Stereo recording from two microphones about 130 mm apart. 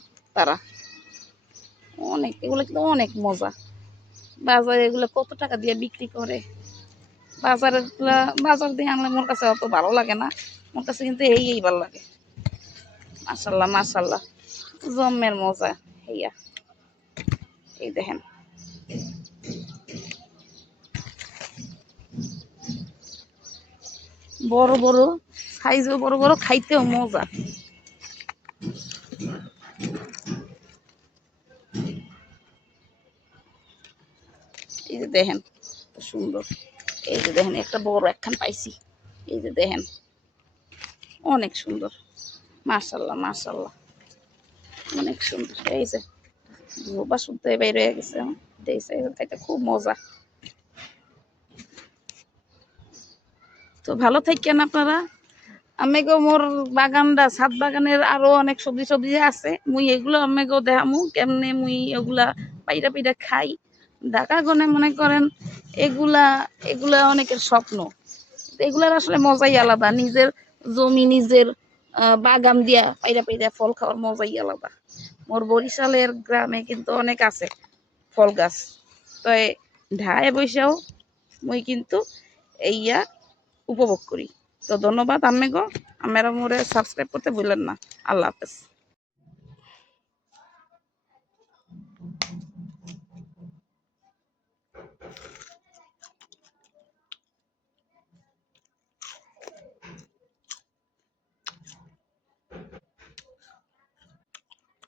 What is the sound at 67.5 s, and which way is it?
Speech, 25° right (ahead or behind).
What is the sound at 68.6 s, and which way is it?
Speech, 10° right (ahead or behind).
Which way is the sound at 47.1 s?
5° left (ahead or behind).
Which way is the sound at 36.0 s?
15° left (ahead or behind).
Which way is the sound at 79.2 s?
Centre (ahead or behind).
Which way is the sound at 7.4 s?
5° right (ahead or behind).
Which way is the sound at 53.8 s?
5° right (ahead or behind).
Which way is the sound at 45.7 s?
5° right (ahead or behind).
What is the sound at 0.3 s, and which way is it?
Speech, 20° right (ahead or behind).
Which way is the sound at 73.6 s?
35° right (ahead or behind).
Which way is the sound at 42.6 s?
Centre (ahead or behind).